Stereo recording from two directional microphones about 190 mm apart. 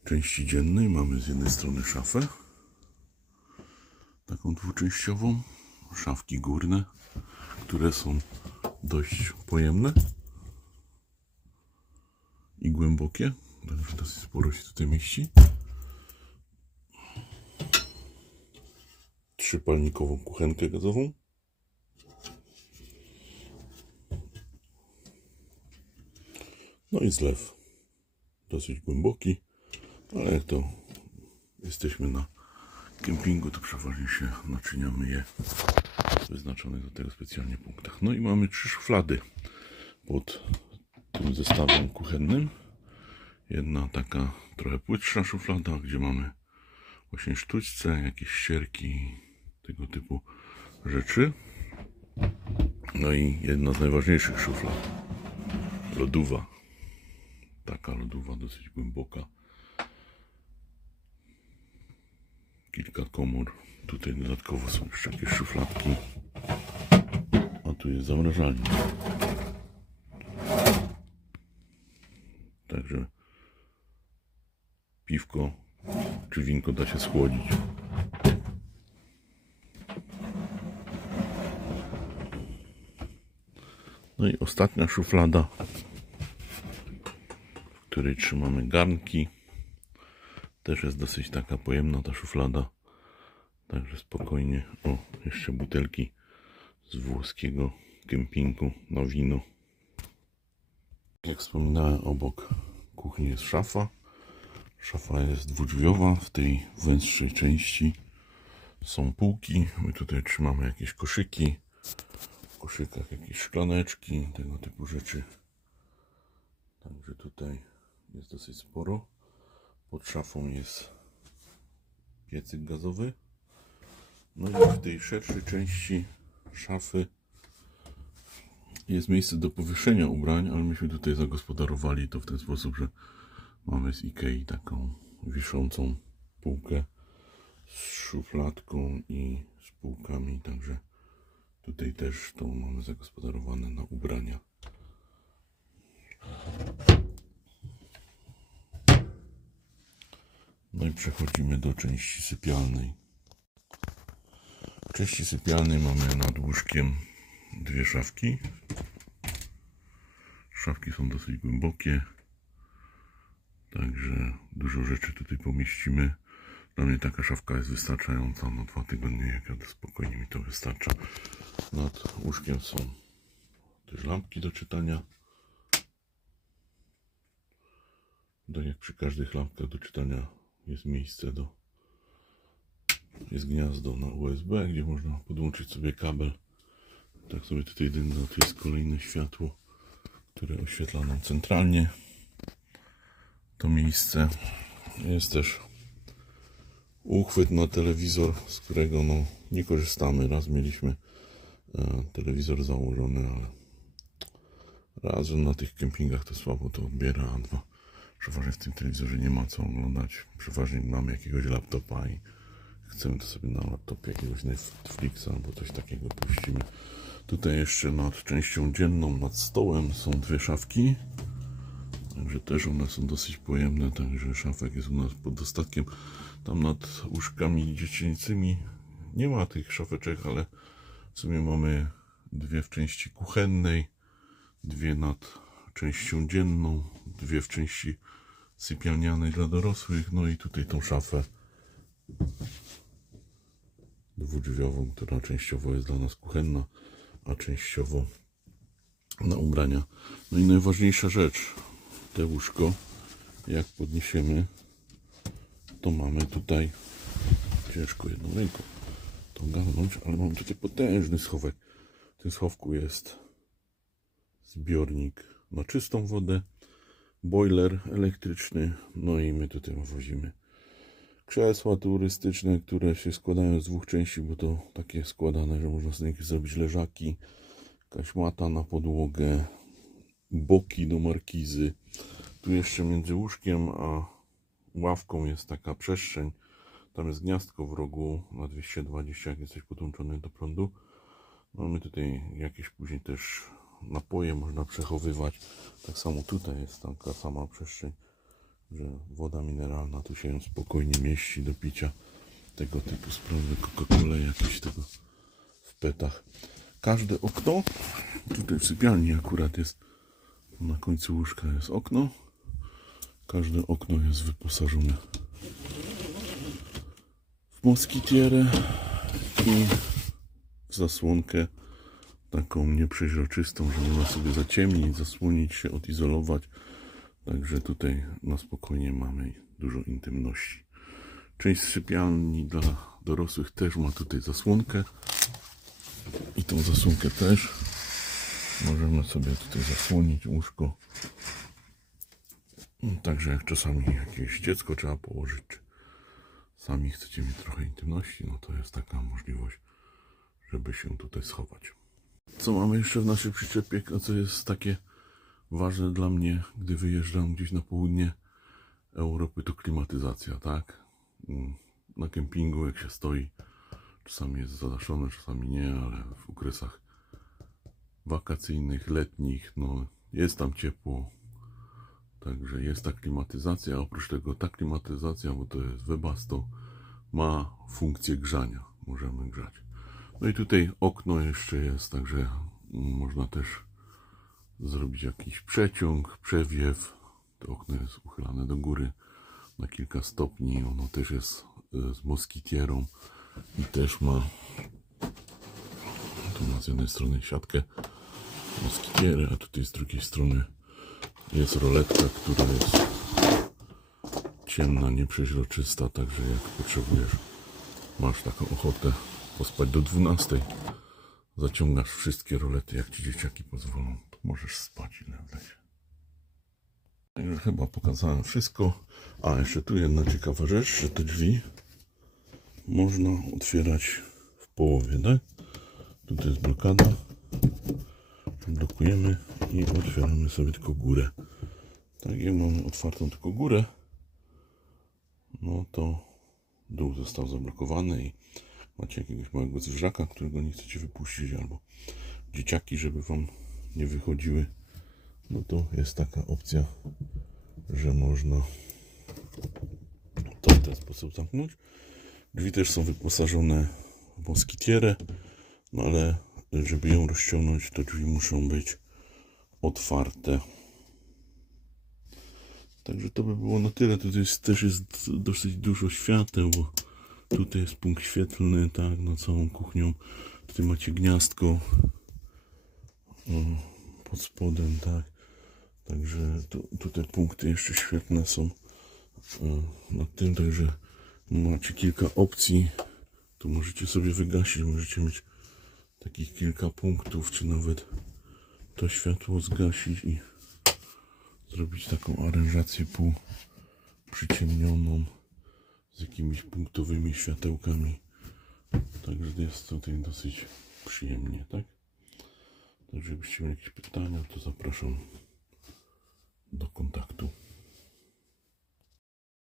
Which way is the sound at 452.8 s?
40° right (ahead or behind).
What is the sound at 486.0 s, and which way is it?
Speech, 25° right (ahead or behind).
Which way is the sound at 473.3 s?
40° right (ahead or behind).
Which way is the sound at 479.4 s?
35° right (ahead or behind).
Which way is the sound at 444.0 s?
35° right (ahead or behind).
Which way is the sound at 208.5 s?
20° right (ahead or behind).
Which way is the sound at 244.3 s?
50° right (ahead or behind).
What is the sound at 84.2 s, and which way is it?
Speech, 25° right (ahead or behind).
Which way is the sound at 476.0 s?
45° right (ahead or behind).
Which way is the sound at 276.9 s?
20° right (ahead or behind).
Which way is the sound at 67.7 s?
30° right (ahead or behind).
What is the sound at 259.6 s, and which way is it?
Speech, 30° right (ahead or behind).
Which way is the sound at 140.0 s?
40° right (ahead or behind).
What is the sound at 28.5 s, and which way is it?
Speech, 45° right (ahead or behind).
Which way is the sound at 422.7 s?
35° right (ahead or behind).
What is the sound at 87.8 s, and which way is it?
Speech, 5° right (ahead or behind).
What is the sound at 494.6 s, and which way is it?
Speech, 30° right (ahead or behind).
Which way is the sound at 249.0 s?
35° right (ahead or behind).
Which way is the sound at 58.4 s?
30° left (ahead or behind).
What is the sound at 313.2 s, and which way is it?
Speech, 20° right (ahead or behind).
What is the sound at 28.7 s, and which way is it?
Speech, 30° right (ahead or behind).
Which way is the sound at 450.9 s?
50° right (ahead or behind).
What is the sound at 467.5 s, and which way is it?
Speech, 40° right (ahead or behind).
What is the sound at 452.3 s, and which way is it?
Speech, 60° right (ahead or behind).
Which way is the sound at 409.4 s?
25° right (ahead or behind).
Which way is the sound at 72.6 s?
15° right (ahead or behind).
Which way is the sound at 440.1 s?
45° right (ahead or behind).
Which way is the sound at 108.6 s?
5° right (ahead or behind).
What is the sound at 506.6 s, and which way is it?
Speech, 30° right (ahead or behind).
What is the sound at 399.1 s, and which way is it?
Speech, 30° right (ahead or behind).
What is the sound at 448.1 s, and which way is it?
Speech, 60° right (ahead or behind).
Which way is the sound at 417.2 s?
15° right (ahead or behind).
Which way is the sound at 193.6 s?
20° right (ahead or behind).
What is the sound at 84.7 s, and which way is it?
Speech, 15° right (ahead or behind).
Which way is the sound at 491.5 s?
35° right (ahead or behind).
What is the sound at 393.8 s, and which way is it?
Speech, 25° right (ahead or behind).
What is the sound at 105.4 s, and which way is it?
Speech, 40° right (ahead or behind).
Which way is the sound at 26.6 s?
35° right (ahead or behind).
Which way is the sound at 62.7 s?
20° left (ahead or behind).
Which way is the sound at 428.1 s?
40° right (ahead or behind).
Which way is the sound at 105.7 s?
25° right (ahead or behind).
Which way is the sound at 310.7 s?
20° right (ahead or behind).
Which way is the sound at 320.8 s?
35° right (ahead or behind).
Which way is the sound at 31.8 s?
30° right (ahead or behind).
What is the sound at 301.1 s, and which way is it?
Speech, 35° right (ahead or behind).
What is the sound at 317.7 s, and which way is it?
Speech, 35° right (ahead or behind).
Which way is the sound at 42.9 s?
20° right (ahead or behind).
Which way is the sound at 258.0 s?
30° right (ahead or behind).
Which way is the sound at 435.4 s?
35° right (ahead or behind).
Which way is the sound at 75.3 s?
15° right (ahead or behind).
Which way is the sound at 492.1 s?
50° right (ahead or behind).